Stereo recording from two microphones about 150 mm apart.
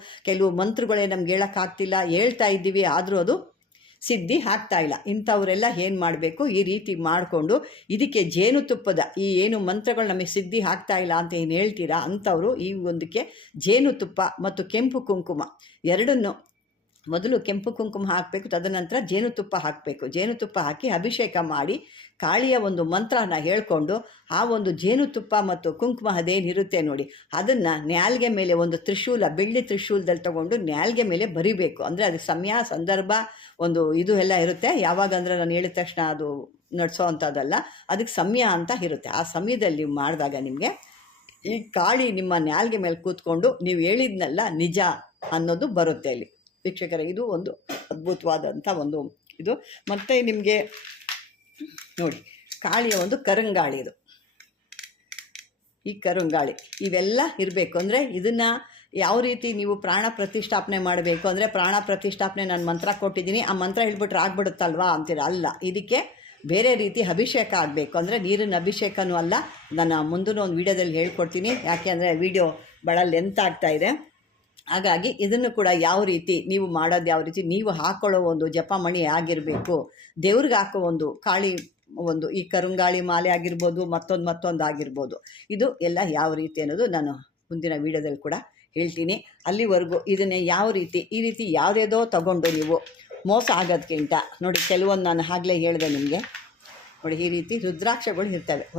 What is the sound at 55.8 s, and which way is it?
A woman's voice, 35° left (ahead or behind).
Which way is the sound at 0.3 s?
30° left (ahead or behind).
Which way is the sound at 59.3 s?
35° left (ahead or behind).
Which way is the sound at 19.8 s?
35° left (ahead or behind).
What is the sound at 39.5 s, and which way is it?
A woman's voice, 35° left (ahead or behind).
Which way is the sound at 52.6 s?
35° left (ahead or behind).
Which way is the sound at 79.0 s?
30° left (ahead or behind).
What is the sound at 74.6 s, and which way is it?
Speech, 35° left (ahead or behind).